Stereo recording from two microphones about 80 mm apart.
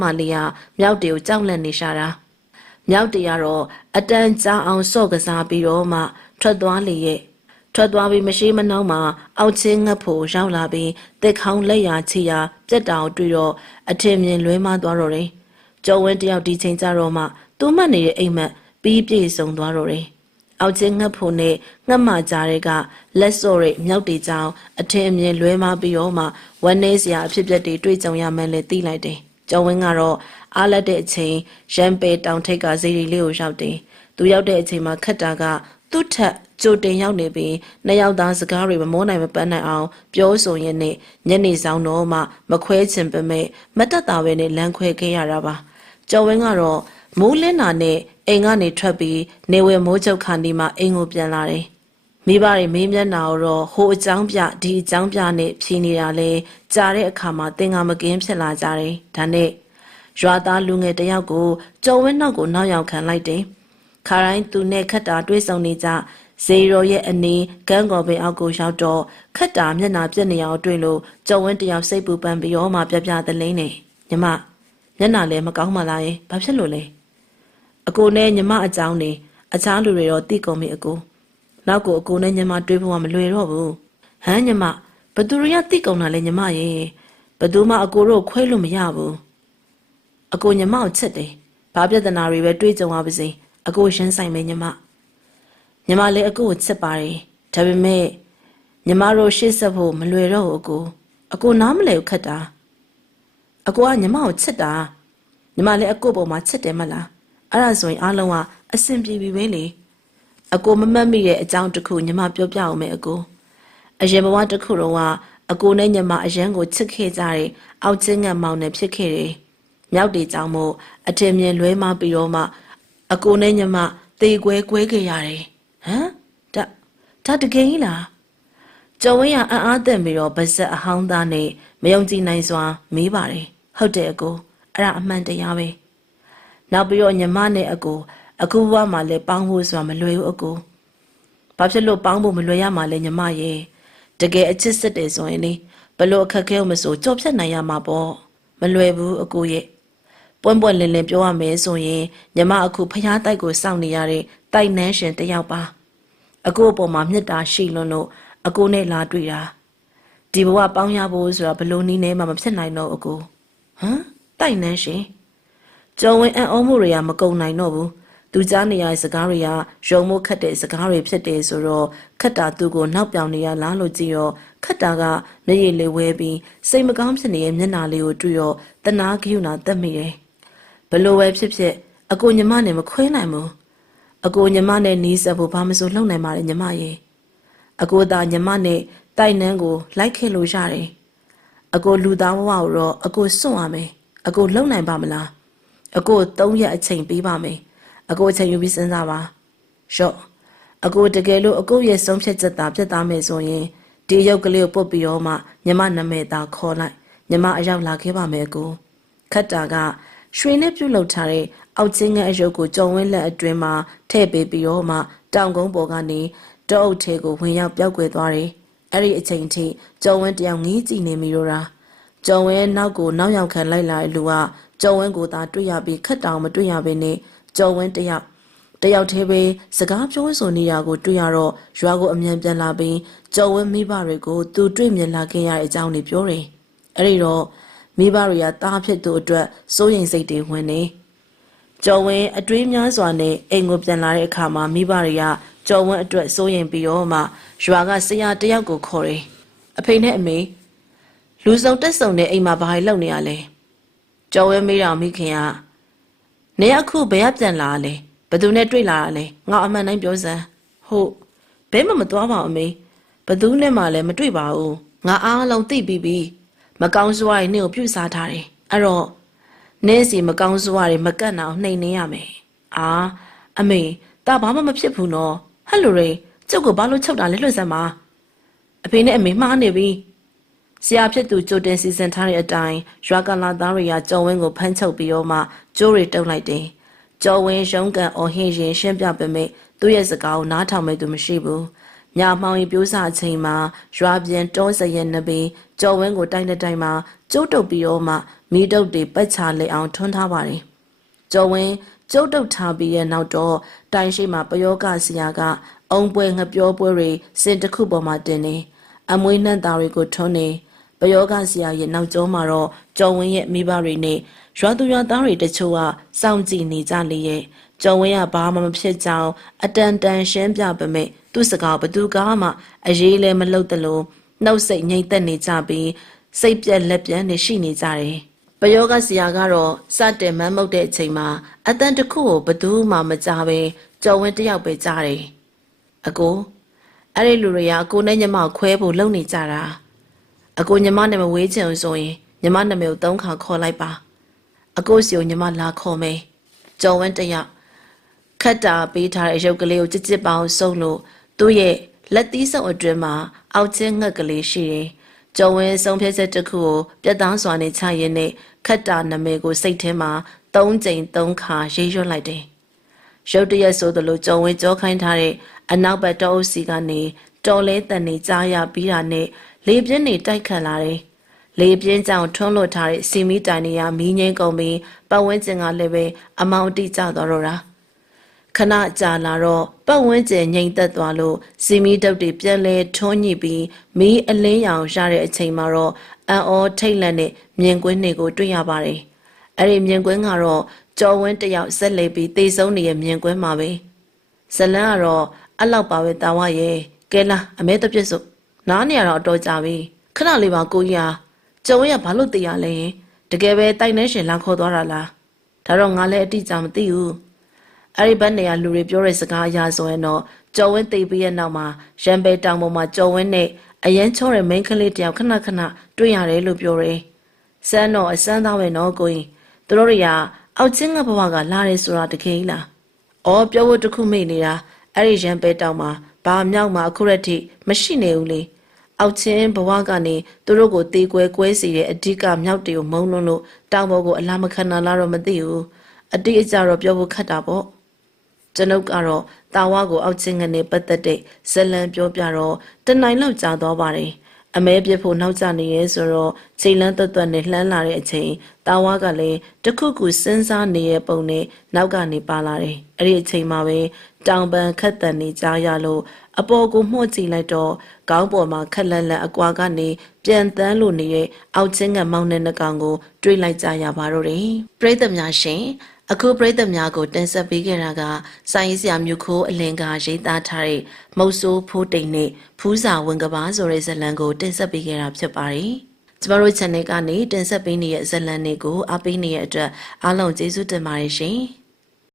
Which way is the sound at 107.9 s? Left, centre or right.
Left.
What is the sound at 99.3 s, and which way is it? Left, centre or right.
A woman's voice, left.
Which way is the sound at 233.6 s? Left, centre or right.
Left.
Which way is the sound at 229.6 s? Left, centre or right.
Left.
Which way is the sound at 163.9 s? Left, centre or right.
Left.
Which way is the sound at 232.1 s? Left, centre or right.
Left.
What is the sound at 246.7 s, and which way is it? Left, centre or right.
A woman's voice, centre.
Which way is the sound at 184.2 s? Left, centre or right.
Left.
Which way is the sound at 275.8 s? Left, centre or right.
Centre.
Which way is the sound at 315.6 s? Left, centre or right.
Centre.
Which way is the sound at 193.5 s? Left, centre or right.
Left.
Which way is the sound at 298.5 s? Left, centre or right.
Left.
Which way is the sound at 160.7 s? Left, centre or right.
Left.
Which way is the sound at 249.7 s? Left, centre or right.
Centre.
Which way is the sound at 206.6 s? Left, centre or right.
Left.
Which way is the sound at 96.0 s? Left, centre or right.
Left.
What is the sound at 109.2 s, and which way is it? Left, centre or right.
A woman's voice, centre.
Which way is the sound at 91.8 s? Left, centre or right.
Left.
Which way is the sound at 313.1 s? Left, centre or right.
Centre.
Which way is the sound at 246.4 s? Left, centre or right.
Centre.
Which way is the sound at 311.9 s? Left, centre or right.
Left.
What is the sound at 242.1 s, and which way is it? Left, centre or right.
A woman's voice, left.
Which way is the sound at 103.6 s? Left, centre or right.
Left.